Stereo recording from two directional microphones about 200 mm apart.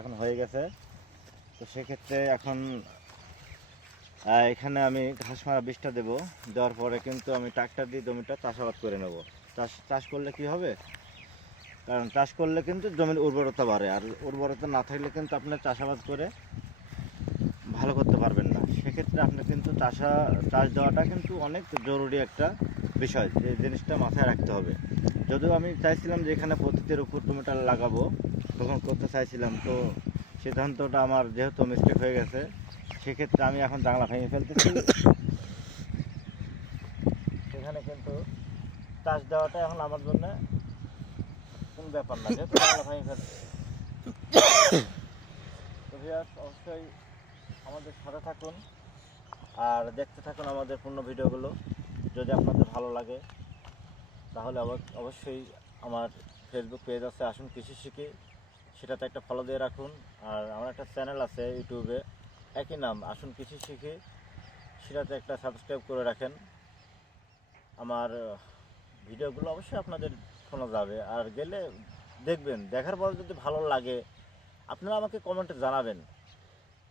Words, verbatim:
এখন হয়ে গেছে। তো সেক্ষেত্রে এখন এখানে আমি ঘাস মারা বীজটা দেবো, দেওয়ার পরে কিন্তু আমি ট্রাক্টর দিয়ে জমিটা চাষাবাদ করে নেব। চাষ চাষ করলে কি হবে, কারণ চাষ করলে কিন্তু জমির উর্বরতা বাড়ে, আর উর্বরতা না থাকলে কিন্তু আপনি চাষাবাদ করে ভালো করতে পারবেন না। সেক্ষেত্রে আপনি কিন্তু চাষা চাষ দেওয়াটা কিন্তু অনেক জরুরি একটা বিষয়, যে জিনিসটা মাথায় রাখতে হবে। যদিও আমি চাইছিলাম যে এখানে পদ্ধতির উপর টমেটো লাগাবো, তখন করতে চাইছিলাম, তো সিদ্ধান্তটা আমার যেহেতু মিস্টেক হয়ে গেছে, সেক্ষেত্রে আমি এখন জাংলা ভেঙে ফেলতেছি। এখানে কিন্তু চাষ দেওয়াটা এখন আমার জন্য কোনো ব্যাপার না, যেহেতু জাংলা ভেঙে ফেলতেছি। তো অবশ্যই আমাদের সাথে থাকুন আর দেখতে থাকুন আমাদের পূর্ণ ভিডিওগুলো। যদি আপনাদের ভালো লাগে তাহলে অবশ্যই আমার ফেসবুক পেজ আছে আসুন কৃষি শিখি, সেটাতে একটা ফলো দিয়ে রাখুন। আর আমার একটা চ্যানেল আছে ইউটিউবে, একই নাম আসুন কৃষি শিখি, সেটাতে একটা সাবস্ক্রাইব করে রাখেন। আমার ভিডিওগুলো অবশ্যই আপনাদের শোনা যাবে, আর গেলে দেখবেন, দেখার পর যদি ভালো লাগে আপনারা আমাকে কমেন্টে জানাবেন।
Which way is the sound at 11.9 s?
35° right (ahead or behind).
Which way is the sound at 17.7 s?
35° right (ahead or behind).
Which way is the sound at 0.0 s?
30° right (ahead or behind).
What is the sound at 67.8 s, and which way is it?
Speech, 5° left (ahead or behind).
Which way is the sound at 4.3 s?
35° right (ahead or behind).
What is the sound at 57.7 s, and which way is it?
Speech, 5° left (ahead or behind).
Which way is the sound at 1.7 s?
30° right (ahead or behind).